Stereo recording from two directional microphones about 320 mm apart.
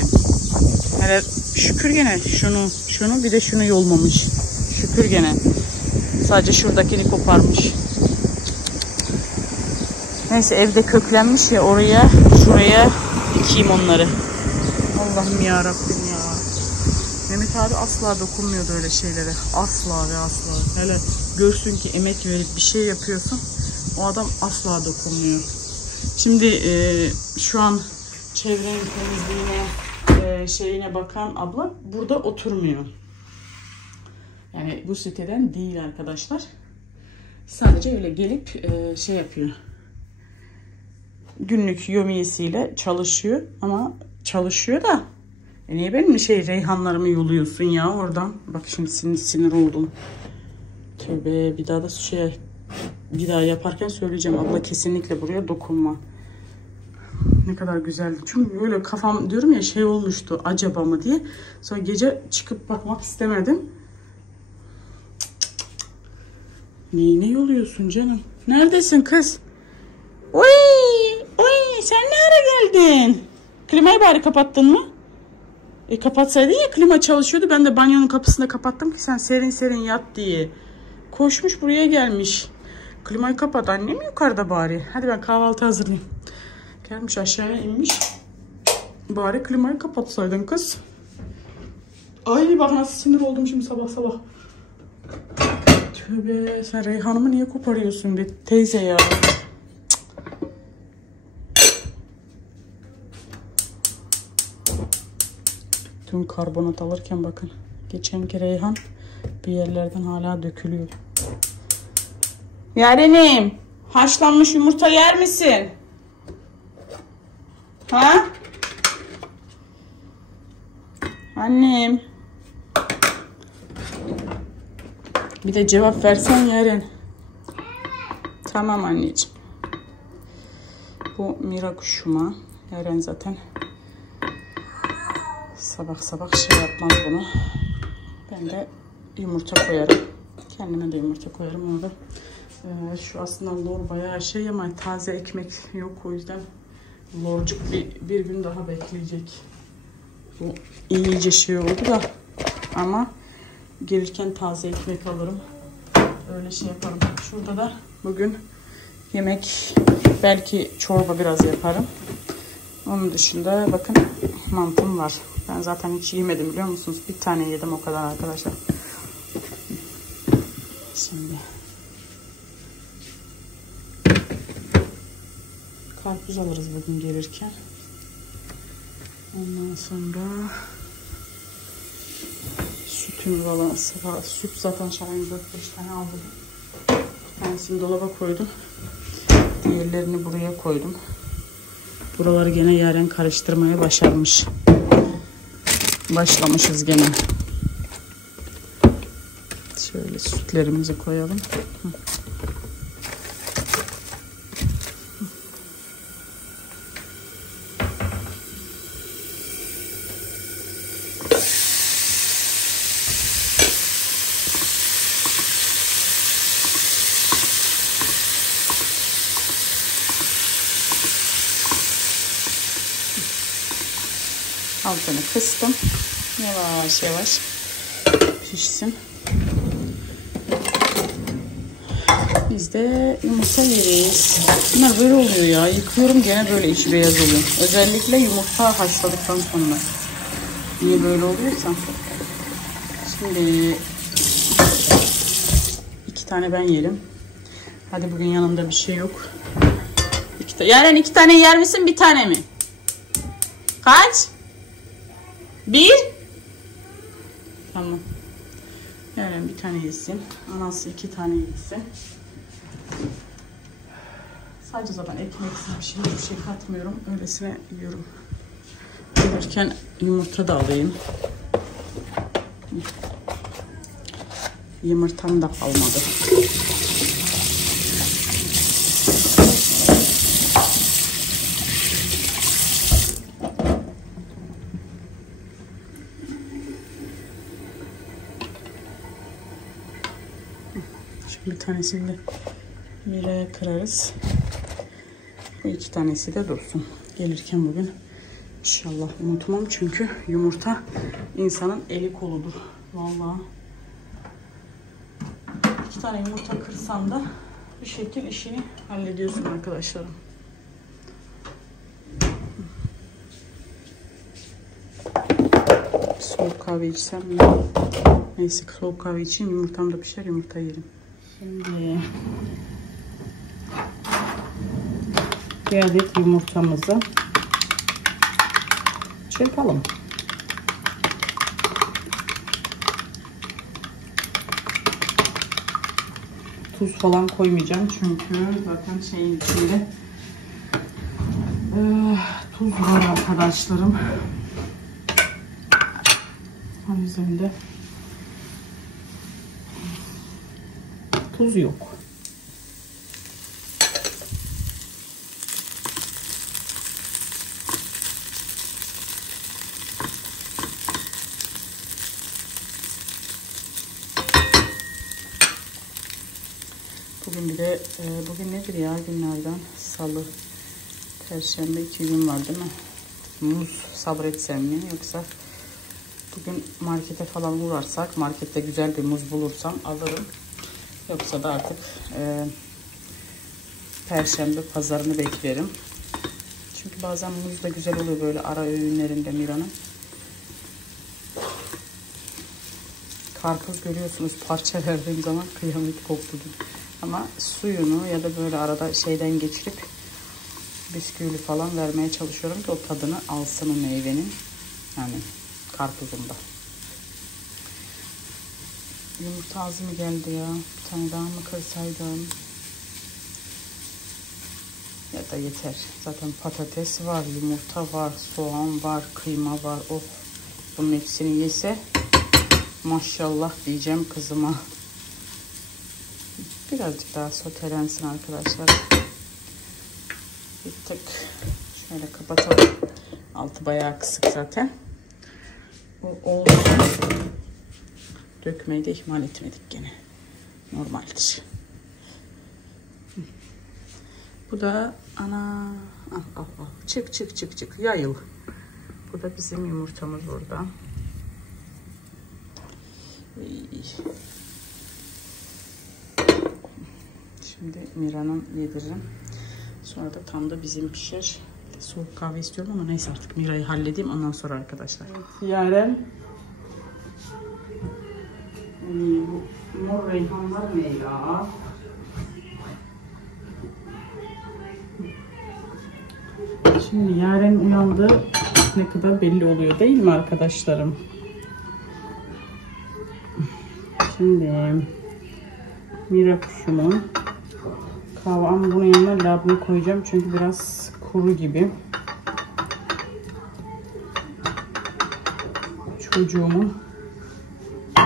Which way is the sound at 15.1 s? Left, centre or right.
Centre.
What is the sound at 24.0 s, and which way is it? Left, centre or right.
Speech, centre.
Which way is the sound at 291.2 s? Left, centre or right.
Centre.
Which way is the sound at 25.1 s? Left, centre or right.
Left.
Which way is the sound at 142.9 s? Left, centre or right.
Centre.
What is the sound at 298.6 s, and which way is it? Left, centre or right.
Speech, centre.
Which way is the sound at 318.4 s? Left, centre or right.
Centre.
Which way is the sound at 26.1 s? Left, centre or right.
Centre.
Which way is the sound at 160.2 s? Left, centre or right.
Centre.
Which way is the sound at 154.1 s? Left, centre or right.
Centre.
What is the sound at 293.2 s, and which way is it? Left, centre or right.
Speech, centre.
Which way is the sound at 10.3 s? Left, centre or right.
Centre.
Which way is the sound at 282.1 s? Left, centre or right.
Centre.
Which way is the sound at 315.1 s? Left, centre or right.
Centre.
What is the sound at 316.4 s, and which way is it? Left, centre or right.
Speech, centre.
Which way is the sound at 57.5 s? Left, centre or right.
Centre.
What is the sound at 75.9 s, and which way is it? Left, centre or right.
Speech, centre.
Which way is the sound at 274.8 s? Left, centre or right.
Centre.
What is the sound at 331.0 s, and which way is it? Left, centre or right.
Typing, centre.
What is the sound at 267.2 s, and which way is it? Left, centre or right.
Speech, centre.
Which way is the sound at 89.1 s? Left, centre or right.
Centre.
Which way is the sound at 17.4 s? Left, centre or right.
Centre.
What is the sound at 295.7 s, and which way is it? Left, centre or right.
Speech, centre.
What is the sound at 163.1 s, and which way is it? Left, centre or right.
Speech, left.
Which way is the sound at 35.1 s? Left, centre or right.
Left.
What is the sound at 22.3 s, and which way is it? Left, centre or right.
Speech, centre.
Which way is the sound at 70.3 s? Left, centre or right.
Centre.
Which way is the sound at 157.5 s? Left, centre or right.
Centre.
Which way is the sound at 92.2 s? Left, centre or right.
Left.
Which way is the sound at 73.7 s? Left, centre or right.
Left.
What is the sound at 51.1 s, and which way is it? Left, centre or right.
Speech, centre.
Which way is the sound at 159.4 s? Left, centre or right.
Left.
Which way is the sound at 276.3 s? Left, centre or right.
Centre.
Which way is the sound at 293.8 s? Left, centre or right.
Left.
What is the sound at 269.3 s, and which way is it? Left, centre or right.
Speech, centre.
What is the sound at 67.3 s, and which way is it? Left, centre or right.
Speech, left.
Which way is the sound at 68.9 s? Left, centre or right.
Centre.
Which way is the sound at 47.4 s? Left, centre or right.
Centre.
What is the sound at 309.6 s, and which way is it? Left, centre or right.
Speech, centre.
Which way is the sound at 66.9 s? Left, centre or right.
Left.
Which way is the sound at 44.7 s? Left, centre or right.
Centre.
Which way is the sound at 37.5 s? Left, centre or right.
Left.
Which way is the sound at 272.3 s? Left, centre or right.
Centre.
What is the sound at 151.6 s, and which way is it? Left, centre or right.
Typewriter, centre.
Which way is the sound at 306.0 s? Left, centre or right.
Centre.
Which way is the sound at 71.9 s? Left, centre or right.
Centre.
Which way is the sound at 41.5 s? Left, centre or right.
Centre.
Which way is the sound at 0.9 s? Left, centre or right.
Centre.